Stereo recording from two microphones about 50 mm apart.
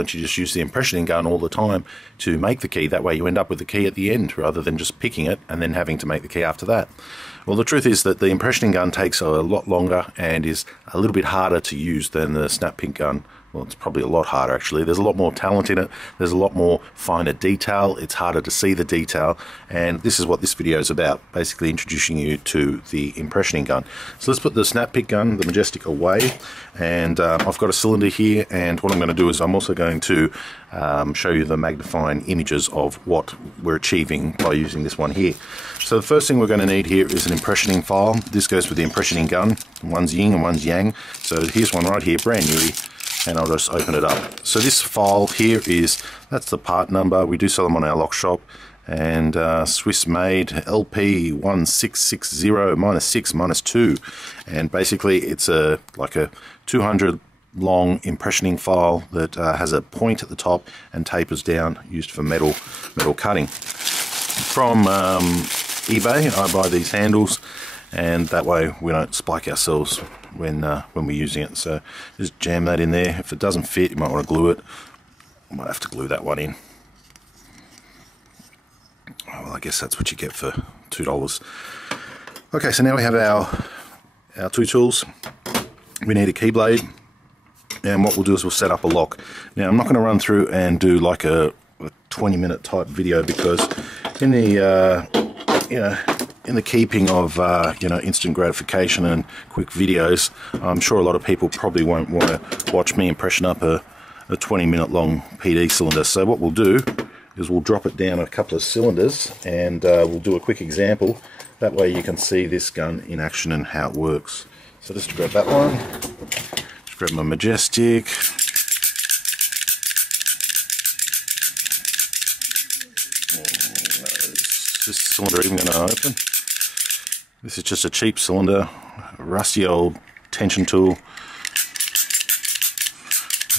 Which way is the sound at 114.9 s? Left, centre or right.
Left.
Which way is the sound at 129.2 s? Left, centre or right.
Centre.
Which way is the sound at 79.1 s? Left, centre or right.
Centre.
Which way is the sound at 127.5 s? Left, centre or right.
Centre.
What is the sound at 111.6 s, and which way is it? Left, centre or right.
Speech, centre.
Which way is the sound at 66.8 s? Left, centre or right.
Centre.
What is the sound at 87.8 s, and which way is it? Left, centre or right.
Speech, centre.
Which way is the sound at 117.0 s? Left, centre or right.
Centre.